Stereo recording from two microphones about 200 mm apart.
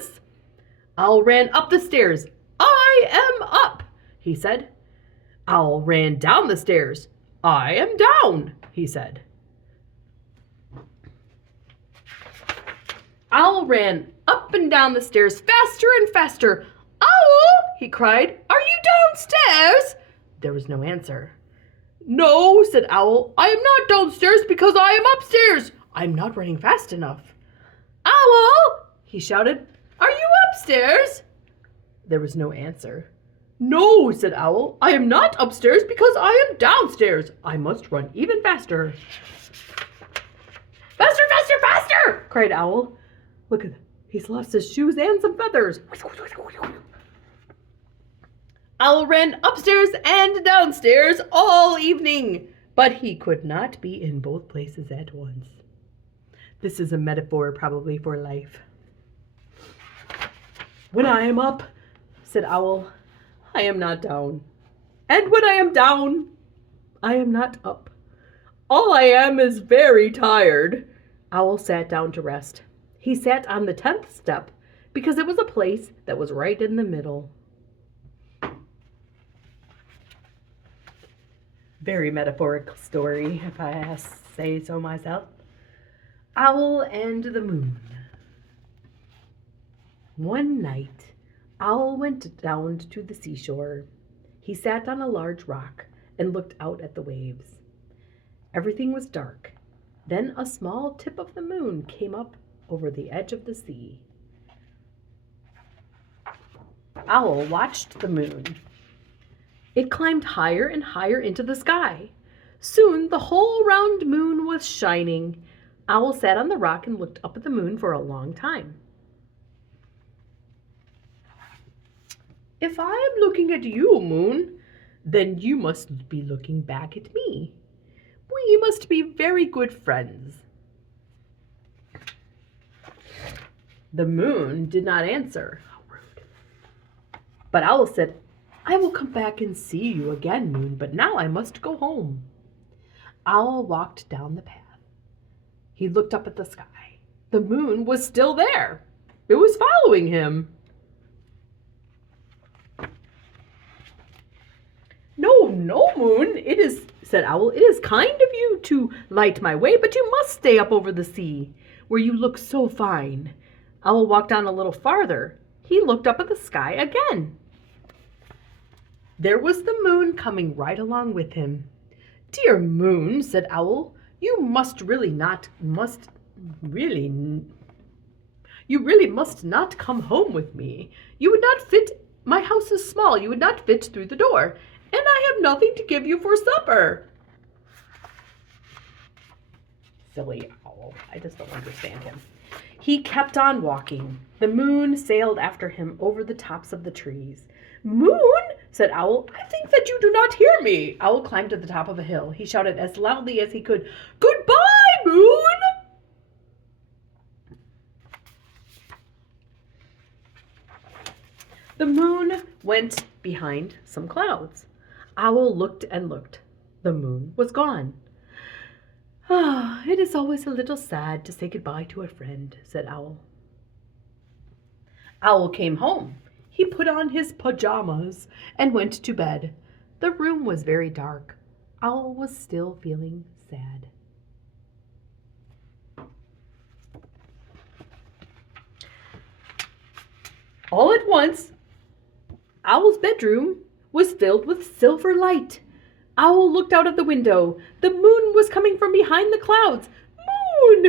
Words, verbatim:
Owl ran up the stairs. I am up, he said. Owl ran down the stairs. I am down, he said. Owl ran up and down the stairs faster and faster. Owl, he cried, are you downstairs? There was no answer. No, said Owl, I am not downstairs because I am upstairs. I'm not running fast enough. Owl, he shouted, are you upstairs? There was no answer. No, said Owl, I am not upstairs because I am downstairs. I must run even faster. Faster, faster, faster, cried Owl. Look at that. He's lost his shoes and some feathers. Owl ran upstairs and downstairs all evening, but he could not be in both places at once. This is a metaphor probably for life. When I am up, said Owl, I am not down. And when I am down, I am not up. All I am is very tired. Owl sat down to rest. He sat on the tenth step because it was a place that was right in the middle. Very metaphorical story, if I say so myself. Owl and the Moon. One night, Owl went down to the seashore. He sat on a large rock and looked out at the waves. Everything was dark. Then a small tip of the moon came up over the edge of the sea. Owl watched the moon. It climbed higher and higher into the sky. Soon the whole round moon was shining. Owl sat on the rock and looked up at the moon for a long time. If I am looking at you, moon, then you must be looking back at me. We must be very good friends. The moon did not answer. How rude. But Owl said, I will come back and see you again, moon, but now I must go home. Owl walked down the path. He looked up at the sky. The moon was still there. It was following him. No, no, moon, it is, said Owl, it is kind of you to light my way, but you must stay up over the sea, where you look so fine. Owl walked on a little farther. He looked up at the sky again. There was the moon coming right along with him. Dear moon, said Owl, you must really not, must really, you really must not come home with me. You would not fit, my house is small, you would not fit through the door, and I have nothing to give you for supper. Silly Owl, I just don't understand him. He kept on walking. The moon sailed after him over the tops of the trees. Moon, said Owl, I think that you do not hear me. Owl climbed to the top of a hill. He shouted as loudly as he could, Goodbye, moon! The moon went behind some clouds. Owl looked and looked. The moon was gone. Ah, it is always a little sad to say goodbye to a friend, said Owl. Owl came home. He put on his pajamas and went to bed. The room was very dark. Owl was still feeling sad. All at once, Owl's bedroom was filled with silver light. Owl looked out of the window. The moon was coming from behind the clouds. Moon,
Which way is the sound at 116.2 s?
Centre (ahead or behind).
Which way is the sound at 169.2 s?
20° right (ahead or behind).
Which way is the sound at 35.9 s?
30° right (ahead or behind).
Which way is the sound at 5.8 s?
25° right (ahead or behind).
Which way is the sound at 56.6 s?
15° right (ahead or behind).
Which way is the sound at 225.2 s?
15° right (ahead or behind).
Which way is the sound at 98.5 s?
Centre (ahead or behind).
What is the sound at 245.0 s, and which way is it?
A woman's voice, 5° right (ahead or behind).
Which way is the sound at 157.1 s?
5° right (ahead or behind).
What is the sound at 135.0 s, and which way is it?
Speech, 15° right (ahead or behind).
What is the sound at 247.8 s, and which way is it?
A woman's voice, 5° right (ahead or behind).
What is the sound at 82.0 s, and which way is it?
Speech, 15° right (ahead or behind).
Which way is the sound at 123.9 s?
20° right (ahead or behind).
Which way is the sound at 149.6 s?
35° right (ahead or behind).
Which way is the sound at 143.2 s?
30° right (ahead or behind).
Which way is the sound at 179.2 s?
15° right (ahead or behind).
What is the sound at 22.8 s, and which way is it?
A woman's voice, 25° right (ahead or behind).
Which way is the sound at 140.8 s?
15° right (ahead or behind).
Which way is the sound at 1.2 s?
20° right (ahead or behind).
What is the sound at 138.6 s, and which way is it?
Speech, 20° right (ahead or behind).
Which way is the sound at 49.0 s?
30° right (ahead or behind).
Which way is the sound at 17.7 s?
30° right (ahead or behind).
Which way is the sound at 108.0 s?
10° right (ahead or behind).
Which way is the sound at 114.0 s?
Centre (ahead or behind).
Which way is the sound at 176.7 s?
15° right (ahead or behind).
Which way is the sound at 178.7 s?
5° right (ahead or behind).